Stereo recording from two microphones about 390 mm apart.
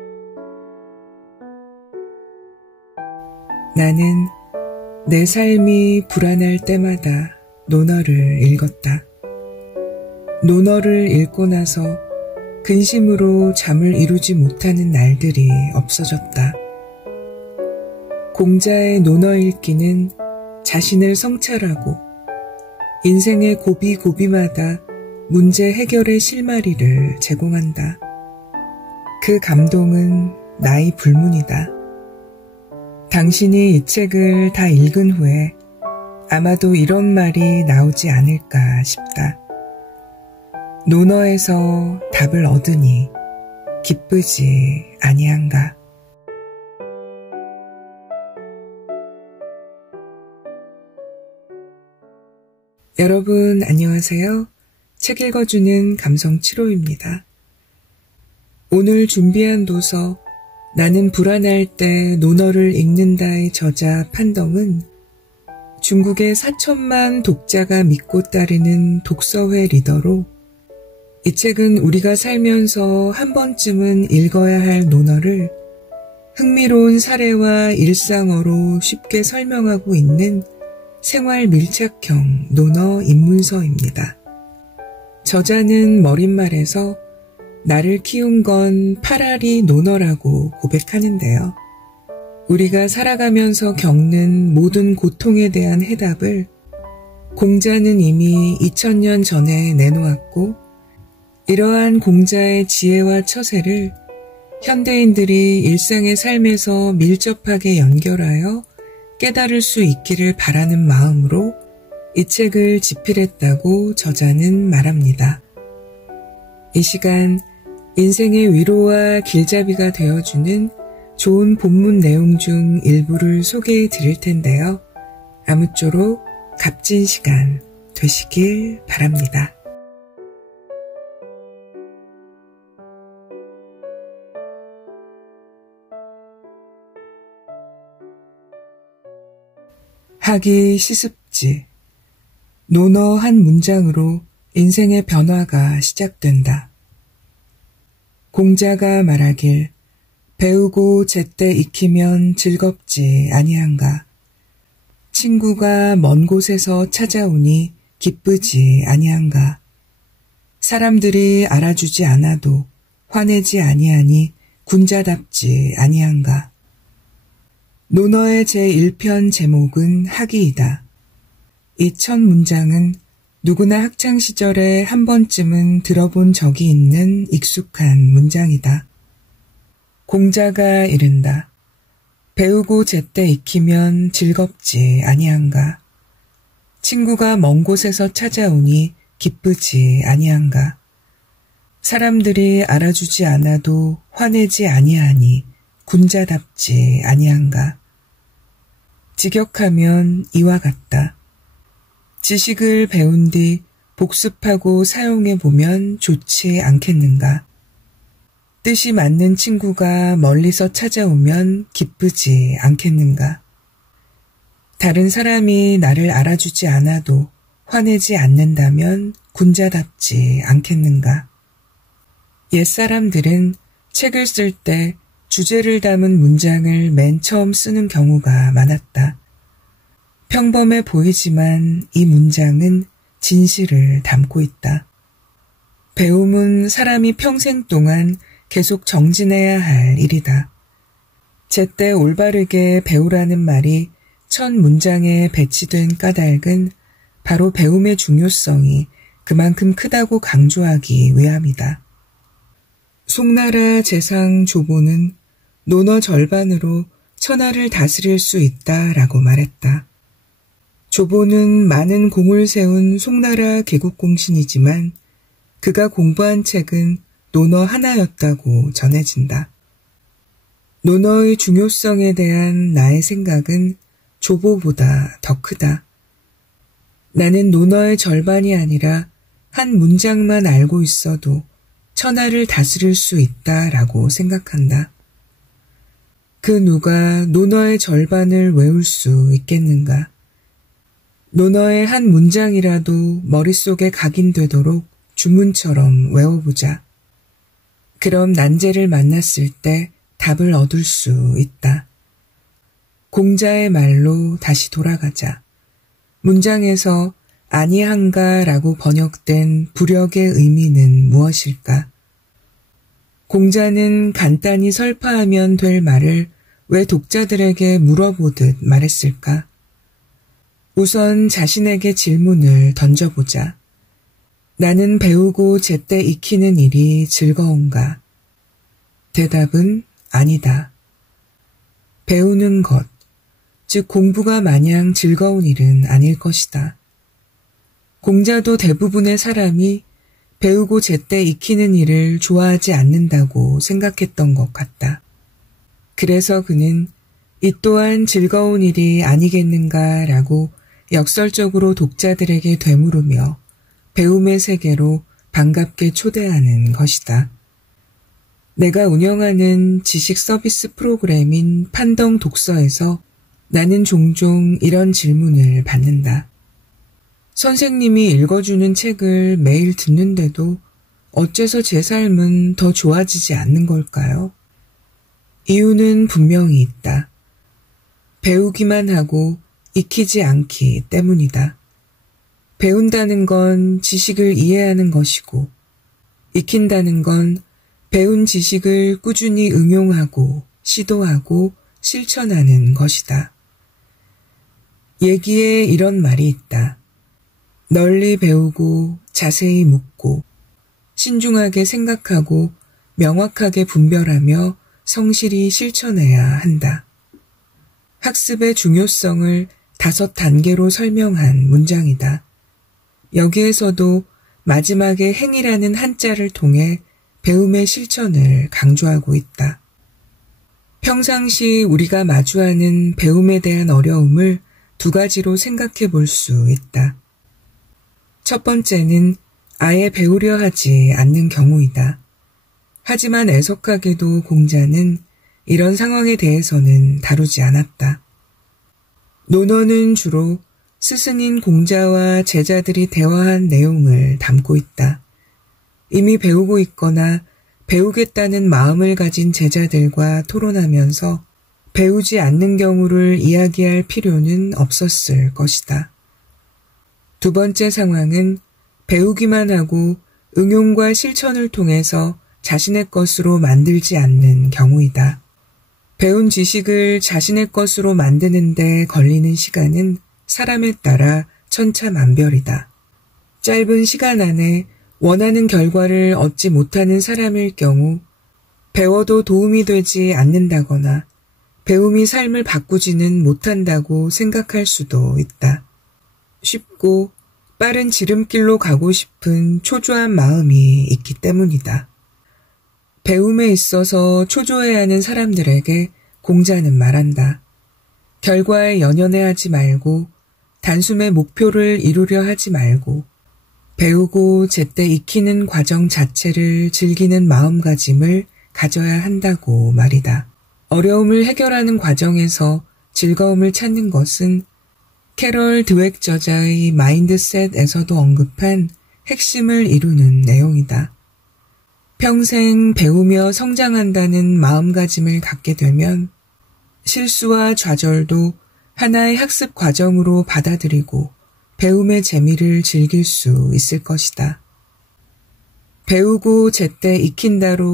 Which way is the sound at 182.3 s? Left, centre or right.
Centre.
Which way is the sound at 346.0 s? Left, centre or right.
Centre.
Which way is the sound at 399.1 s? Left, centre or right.
Centre.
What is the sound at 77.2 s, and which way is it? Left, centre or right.
Speech, centre.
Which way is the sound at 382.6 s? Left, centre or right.
Centre.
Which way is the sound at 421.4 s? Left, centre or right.
Centre.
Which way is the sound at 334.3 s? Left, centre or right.
Centre.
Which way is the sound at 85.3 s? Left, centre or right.
Centre.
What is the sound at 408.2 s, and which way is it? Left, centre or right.
Speech, centre.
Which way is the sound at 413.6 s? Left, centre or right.
Centre.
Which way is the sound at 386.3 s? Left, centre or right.
Centre.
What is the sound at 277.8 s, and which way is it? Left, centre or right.
Speech, centre.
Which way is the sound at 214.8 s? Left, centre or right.
Centre.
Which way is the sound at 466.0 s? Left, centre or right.
Centre.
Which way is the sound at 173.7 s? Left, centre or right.
Centre.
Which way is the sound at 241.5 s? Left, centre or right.
Centre.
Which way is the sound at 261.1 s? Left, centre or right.
Centre.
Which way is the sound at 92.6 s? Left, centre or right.
Centre.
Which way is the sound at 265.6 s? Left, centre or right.
Centre.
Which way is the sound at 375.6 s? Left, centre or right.
Centre.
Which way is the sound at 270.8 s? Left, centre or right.
Centre.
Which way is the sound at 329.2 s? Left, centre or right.
Centre.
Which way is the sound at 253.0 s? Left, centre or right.
Centre.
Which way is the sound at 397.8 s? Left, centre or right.
Centre.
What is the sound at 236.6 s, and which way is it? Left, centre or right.
Speech, centre.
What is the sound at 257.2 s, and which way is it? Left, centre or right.
Speech, centre.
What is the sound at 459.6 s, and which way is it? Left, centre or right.
Speech, left.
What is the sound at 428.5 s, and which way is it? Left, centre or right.
Speech, centre.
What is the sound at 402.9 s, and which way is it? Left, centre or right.
Speech, centre.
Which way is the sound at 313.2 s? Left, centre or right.
Centre.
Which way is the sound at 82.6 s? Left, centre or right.
Centre.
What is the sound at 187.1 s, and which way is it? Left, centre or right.
Speech, centre.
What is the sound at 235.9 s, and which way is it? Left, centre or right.
Mantra, centre.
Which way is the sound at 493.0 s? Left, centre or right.
Centre.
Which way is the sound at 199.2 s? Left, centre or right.
Centre.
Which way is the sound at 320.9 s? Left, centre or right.
Centre.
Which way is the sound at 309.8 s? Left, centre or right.
Centre.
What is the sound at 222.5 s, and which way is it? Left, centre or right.
Speech, centre.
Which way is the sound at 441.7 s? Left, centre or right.
Centre.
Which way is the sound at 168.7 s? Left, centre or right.
Centre.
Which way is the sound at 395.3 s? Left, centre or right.
Centre.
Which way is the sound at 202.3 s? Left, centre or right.
Centre.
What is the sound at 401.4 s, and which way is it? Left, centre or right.
Speech, centre.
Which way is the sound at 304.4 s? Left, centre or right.
Centre.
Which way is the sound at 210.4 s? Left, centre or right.
Centre.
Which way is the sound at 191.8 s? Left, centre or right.
Centre.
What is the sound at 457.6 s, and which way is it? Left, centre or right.
Speech, centre.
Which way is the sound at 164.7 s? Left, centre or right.
Centre.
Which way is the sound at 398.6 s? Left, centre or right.
Left.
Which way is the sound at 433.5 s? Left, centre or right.
Centre.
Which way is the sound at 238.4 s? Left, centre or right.
Centre.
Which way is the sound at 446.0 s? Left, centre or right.
Centre.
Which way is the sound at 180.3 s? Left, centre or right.
Centre.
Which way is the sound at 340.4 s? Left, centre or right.
Centre.